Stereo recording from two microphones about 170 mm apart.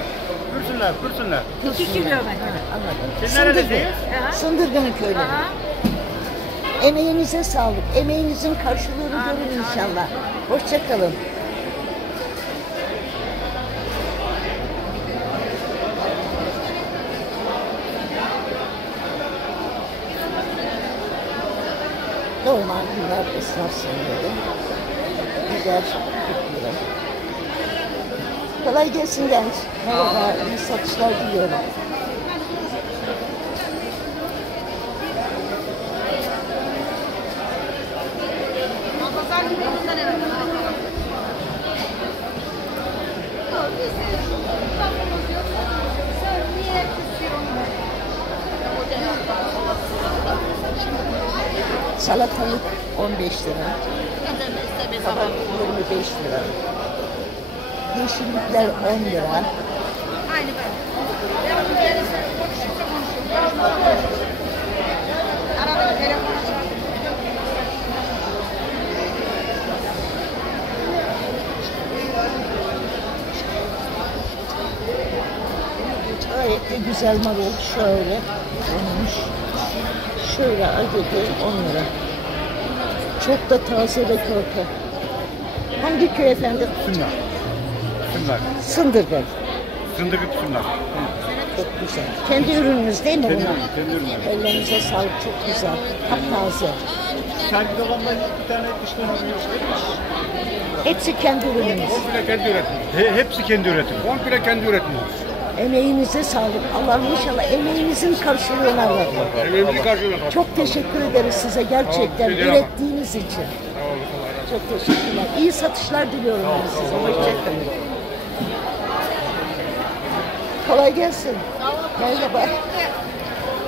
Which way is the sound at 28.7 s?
20° right (ahead or behind).